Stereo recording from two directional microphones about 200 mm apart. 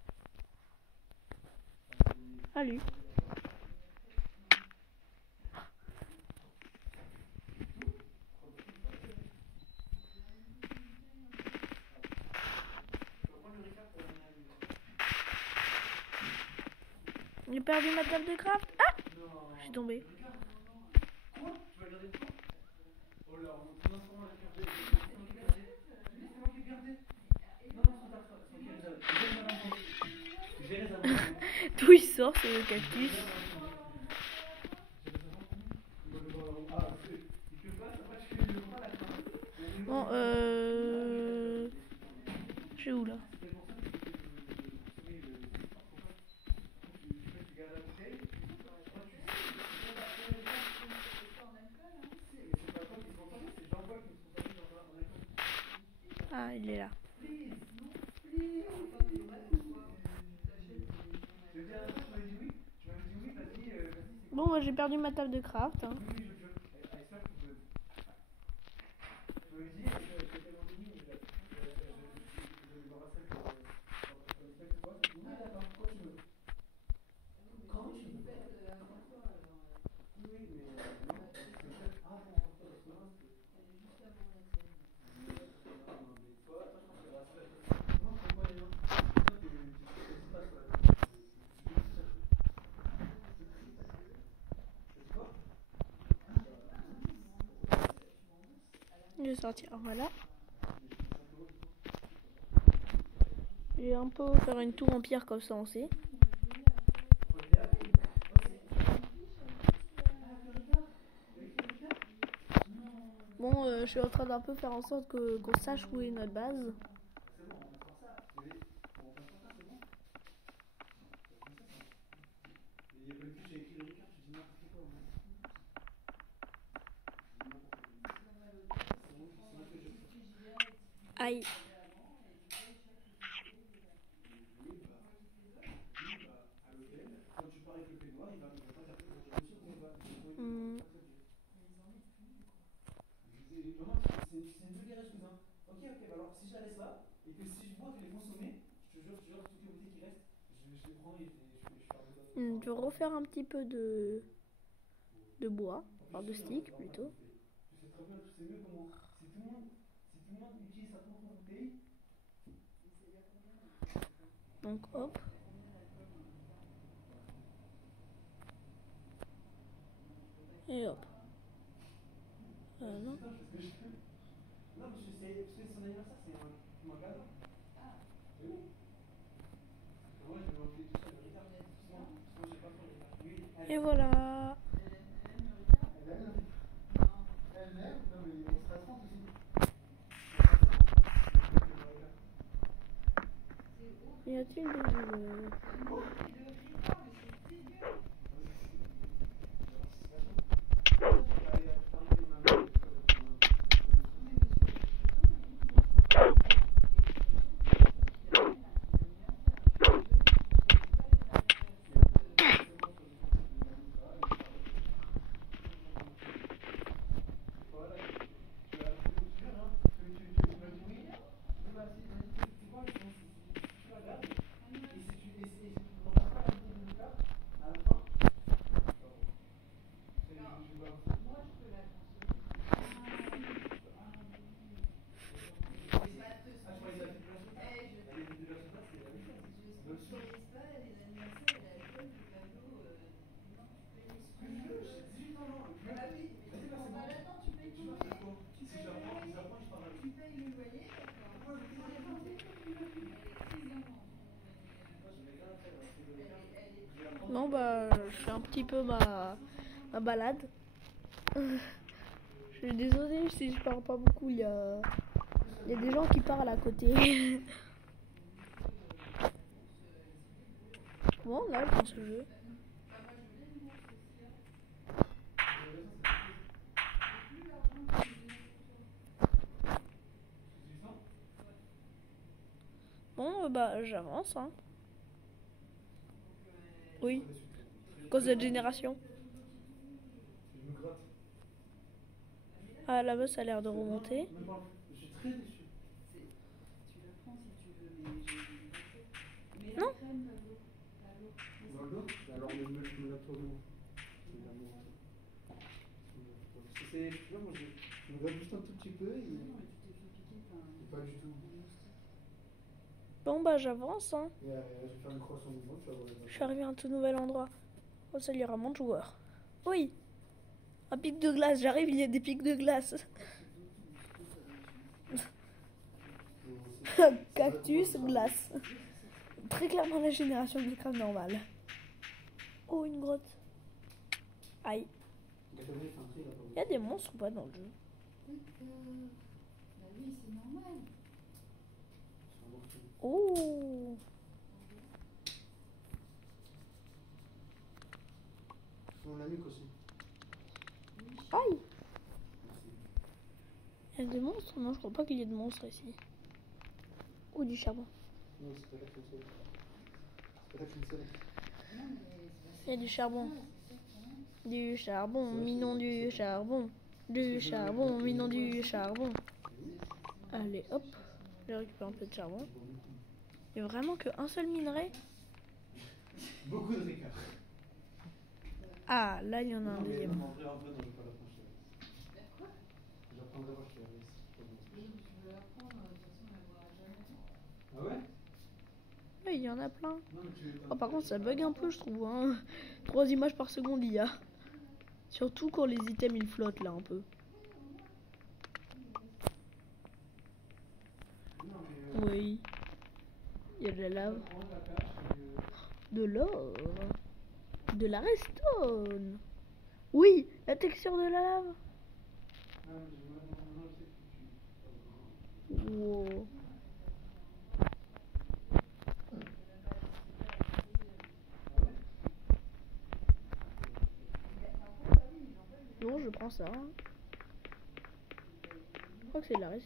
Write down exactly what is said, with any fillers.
Salut. J'ai perdu ma table de craft. Ah, je suis tombée. D'où il sort ce cactus? Bon, euh... je suis où là? Ah, il est là. Bon, moi j'ai perdu ma table de craft. Hein. Je vais sortir, voilà. Je vais un peu faire une tour en pierre comme ça on sait. Bon, euh, je suis en train d'un peu faire en sorte que qu'on sache où est notre base. Aïe. Mmh. Ok, ok, alors si je la laisse là, et que si je vois qu'elle est consommée, je te jure, je te jure, toutes les bouteilles qui restent, je, je les prends et je, je, je fais un peu. Je vais refaire un petit peu de, de bois, enfin de stick plutôt. Tu sais très bien, tu sais mieux comment. Si tout le monde, si tout le monde utilise sa propre bouteille. Donc hop. Et hop. Euh, non. Non, mais je sais, parce que son anniversaire, c'est un cadeau. Ah, oui. Moi, je vais enfiler tout ça, le retard. Sinon, j'ai pas trop le retard. Et voilà. Elle aime. Elle aime. Non, mais on sera trente aussi. Y a-t-il des... Non, bah, je fais un petit peu ma, ma balade. Je suis désolée si je parle pas beaucoup, il y a, il y a des gens qui parlent à côté. Bon, là, je pense que je... Bon, bah, j'avance, hein. Oui, à cause de la génération. Ah, là-bas, ça a l'air de remonter. Non. C'est, tu vois, moi, je me regarde juste un tout petit peu et... Pas du tout. Bon, bah, j'avance, hein. Et, euh, je vais faire une croix sur mouvement, tu vas voir. Je suis arrivé à un tout nouvel endroit. Oh, ça, il y aura mon joueur. Oui. Un pic de glace, j'arrive, il y a des pics de glace. Cactus, glace. Très clairement la génération du crâne normal. Oh, une grotte. Aïe. Il y a des monstres ou pas dans le jeu? Oh. On a mis aussi. Aïe. Il y a des monstres? Non, je crois pas qu'il y ait de monstres ici. Ou du charbon. Non, c'est pas qu'une seule. C'est pas qu'une seule. Il y a du charbon. Du charbon, minon du charbon. Du charbon, minon du charbon. Allez, hop. Je récupère un peu de charbon. Il y a vraiment qu'un seul minerai. Beaucoup de récaps. Ah, là il y en a un deuxième. Ah ouais? Oui, il y en a plein. Oh, par contre, ça bug un peu, je trouve. Hein. Trois images par seconde, il y a. Surtout quand les items ils flottent là un peu. Oui. Il y a de la lave. De l'or. De la redstone. Oui, la texture de la lave. Wow. Non, je prends ça. Je crois que c'est de la redstone.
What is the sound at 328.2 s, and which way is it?
A woman's voice, 5° left (ahead or behind).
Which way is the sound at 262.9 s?
15° left (ahead or behind).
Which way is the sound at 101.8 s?
5° left (ahead or behind).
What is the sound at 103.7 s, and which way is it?
Speech, 5° left (ahead or behind).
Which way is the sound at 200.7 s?
15° left (ahead or behind).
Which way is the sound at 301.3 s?
5° left (ahead or behind).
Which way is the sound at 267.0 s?
5° left (ahead or behind).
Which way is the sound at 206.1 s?
10° left (ahead or behind).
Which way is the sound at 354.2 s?
20° left (ahead or behind).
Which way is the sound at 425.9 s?
25° left (ahead or behind).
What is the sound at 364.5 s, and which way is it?
A woman's voice, 15° left (ahead or behind).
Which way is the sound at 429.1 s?
20° left (ahead or behind).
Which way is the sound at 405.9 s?
15° left (ahead or behind).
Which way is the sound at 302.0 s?
Centre (ahead or behind).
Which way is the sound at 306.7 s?
5° left (ahead or behind).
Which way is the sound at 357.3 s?
20° left (ahead or behind).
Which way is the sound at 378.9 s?
15° left (ahead or behind).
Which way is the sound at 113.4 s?
20° left (ahead or behind).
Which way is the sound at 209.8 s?
10° left (ahead or behind).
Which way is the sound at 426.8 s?
5° left (ahead or behind).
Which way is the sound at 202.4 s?
10° left (ahead or behind).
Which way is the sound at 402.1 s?
25° left (ahead or behind).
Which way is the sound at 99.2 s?
Centre (ahead or behind).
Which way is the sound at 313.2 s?
5° left (ahead or behind).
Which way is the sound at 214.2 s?
10° left (ahead or behind).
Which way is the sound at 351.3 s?
30° left (ahead or behind).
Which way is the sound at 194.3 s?
10° left (ahead or behind).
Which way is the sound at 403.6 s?
15° left (ahead or behind).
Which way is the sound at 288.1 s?
5° left (ahead or behind).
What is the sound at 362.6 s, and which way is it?
A woman's voice, 20° left (ahead or behind).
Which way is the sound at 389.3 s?
15° left (ahead or behind).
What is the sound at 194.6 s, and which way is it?
Speech, 25° left (ahead or behind).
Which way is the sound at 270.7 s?
Centre (ahead or behind).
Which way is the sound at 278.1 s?
Centre (ahead or behind).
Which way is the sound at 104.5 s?
5° right (ahead or behind).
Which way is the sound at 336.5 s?
5° left (ahead or behind).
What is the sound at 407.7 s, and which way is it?
Speech, 20° left (ahead or behind).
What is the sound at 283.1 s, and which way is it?
A woman's voice, 5° left (ahead or behind).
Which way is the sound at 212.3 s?
10° left (ahead or behind).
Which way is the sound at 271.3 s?
15° left (ahead or behind).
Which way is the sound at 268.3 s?
5° left (ahead or behind).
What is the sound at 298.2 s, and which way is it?
Music, centre (ahead or behind).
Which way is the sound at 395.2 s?
15° left (ahead or behind).